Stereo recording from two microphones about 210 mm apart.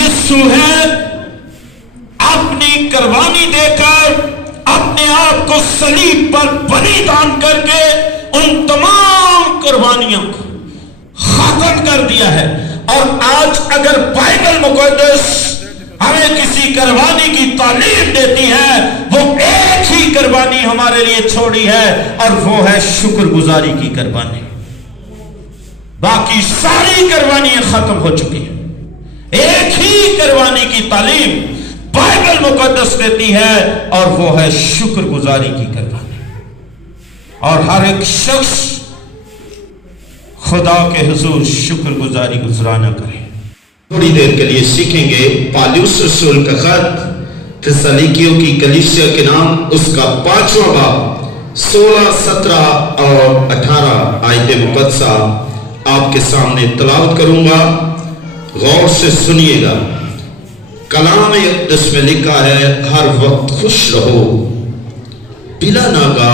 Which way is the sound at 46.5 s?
45° left (ahead or behind).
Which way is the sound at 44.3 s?
40° left (ahead or behind).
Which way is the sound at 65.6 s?
40° left (ahead or behind).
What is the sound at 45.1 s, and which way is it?
Music, 40° left (ahead or behind).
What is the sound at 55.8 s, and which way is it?
Music, 40° left (ahead or behind).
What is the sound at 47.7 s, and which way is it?
Music, 40° left (ahead or behind).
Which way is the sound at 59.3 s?
45° left (ahead or behind).